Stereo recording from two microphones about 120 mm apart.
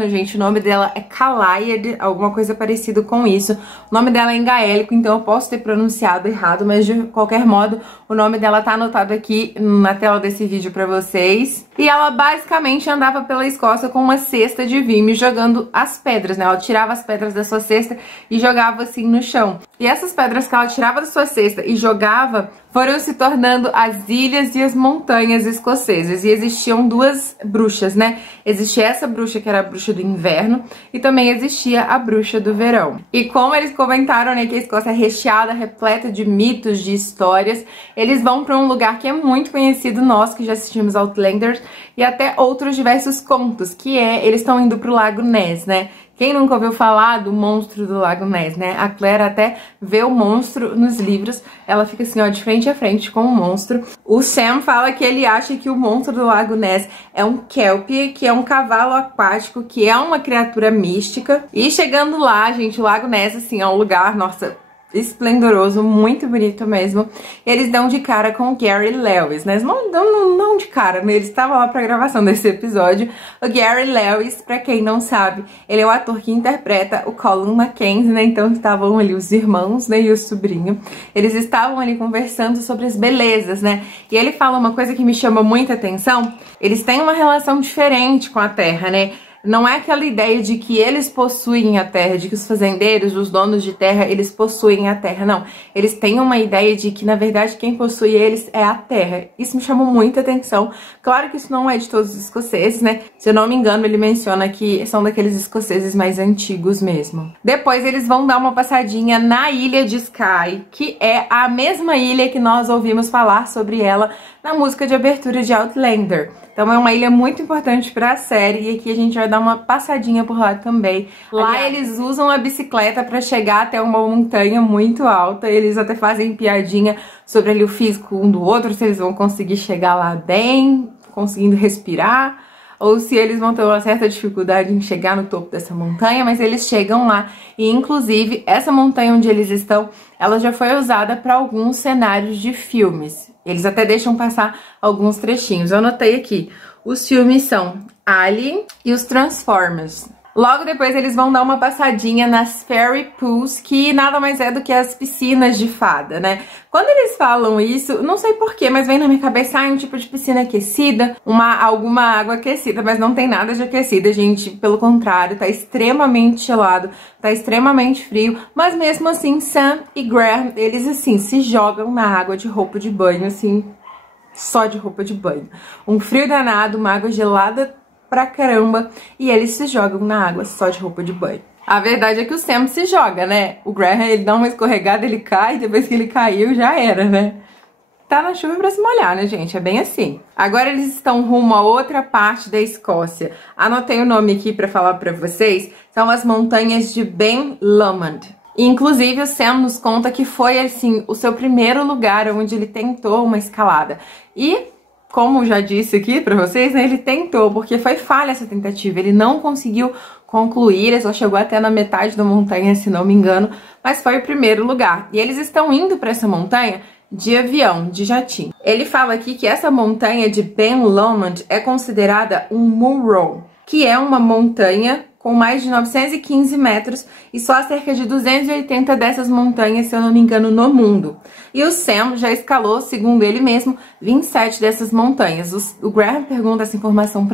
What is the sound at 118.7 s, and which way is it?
Speech, 15° right (ahead or behind).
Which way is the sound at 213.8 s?
15° right (ahead or behind).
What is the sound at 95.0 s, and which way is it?
A woman's voice, 15° right (ahead or behind).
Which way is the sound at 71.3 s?
15° right (ahead or behind).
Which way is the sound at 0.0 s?
10° right (ahead or behind).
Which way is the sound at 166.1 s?
15° right (ahead or behind).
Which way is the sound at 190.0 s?
10° right (ahead or behind).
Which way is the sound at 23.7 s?
15° right (ahead or behind).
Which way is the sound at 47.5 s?
15° right (ahead or behind).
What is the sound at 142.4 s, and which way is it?
Speech, 15° right (ahead or behind).